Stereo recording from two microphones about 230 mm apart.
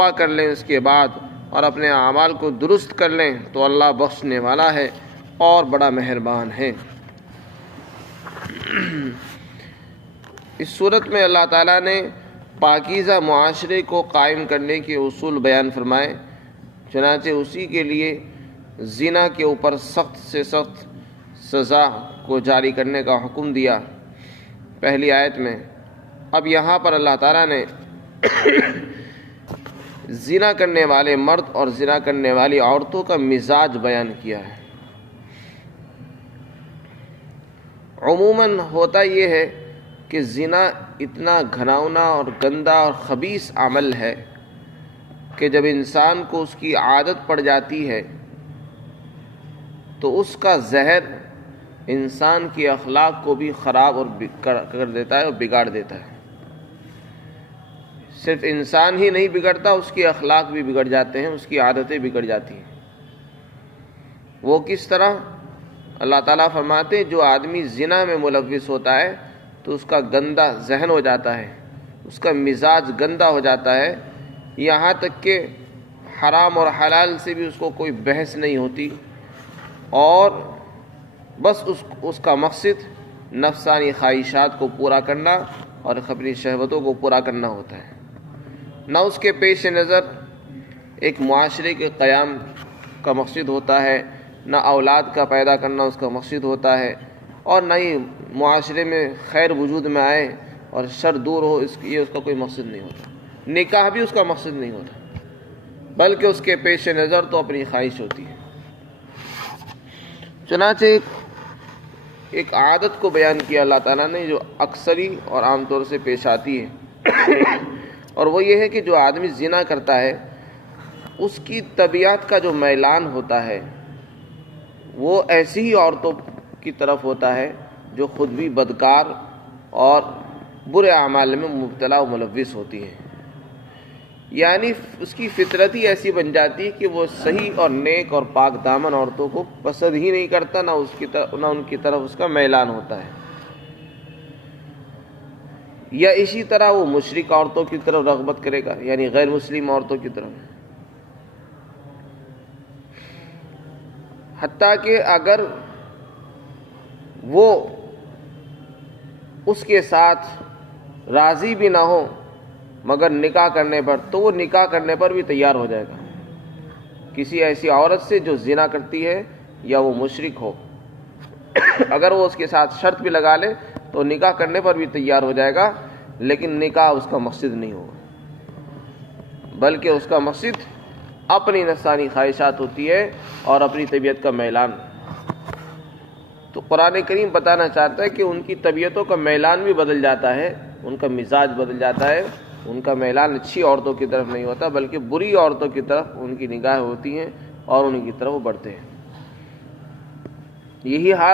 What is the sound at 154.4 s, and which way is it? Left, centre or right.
A man's voice, right.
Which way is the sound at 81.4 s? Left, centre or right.
Right.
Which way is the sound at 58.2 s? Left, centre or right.
Right.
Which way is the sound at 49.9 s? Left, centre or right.
Right.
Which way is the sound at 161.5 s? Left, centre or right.
Right.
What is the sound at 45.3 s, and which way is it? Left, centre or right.
A man's voice, right.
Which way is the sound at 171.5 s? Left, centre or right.
Right.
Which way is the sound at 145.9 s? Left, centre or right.
Right.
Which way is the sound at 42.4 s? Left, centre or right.
Right.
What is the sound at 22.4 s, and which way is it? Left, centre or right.
A man's voice, right.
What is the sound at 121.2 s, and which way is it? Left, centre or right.
Speech, right.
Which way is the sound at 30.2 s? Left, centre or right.
Right.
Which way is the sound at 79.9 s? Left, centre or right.
Right.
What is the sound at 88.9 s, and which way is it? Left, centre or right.
Speech, right.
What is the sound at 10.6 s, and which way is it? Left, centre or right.
Speech, right.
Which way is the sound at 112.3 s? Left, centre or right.
Right.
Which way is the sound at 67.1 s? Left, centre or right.
Right.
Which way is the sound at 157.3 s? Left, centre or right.
Right.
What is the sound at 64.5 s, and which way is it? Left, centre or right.
A man's voice, right.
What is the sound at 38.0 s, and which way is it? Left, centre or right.
A man's voice, right.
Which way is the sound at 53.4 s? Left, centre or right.
Right.